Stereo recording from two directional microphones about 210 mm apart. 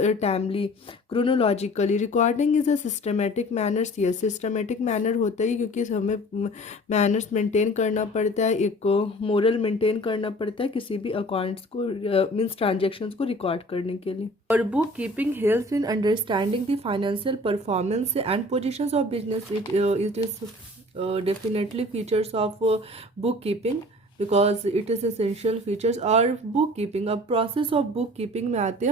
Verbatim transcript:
Timely chronologically. Recording is a systematic manners, ये systematic manner होता ही क्योंकि हमें मैनर्स मेंटेन करना पड़ता है, एक मोरल मेंटेन करना पड़ता है किसी भी अकाउंट्स को मीन्स ट्रांजेक्शन्स को रिकॉर्ड करने के लिए। और book keeping helps in understanding the financial performance and positions of business. It it is definitely features of book keeping because it is essential features। और बुक कीपिंग, अब process of book keeping में आते हैं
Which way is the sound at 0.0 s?
30° left (ahead or behind).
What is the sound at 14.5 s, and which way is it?
Speech, 5° right (ahead or behind).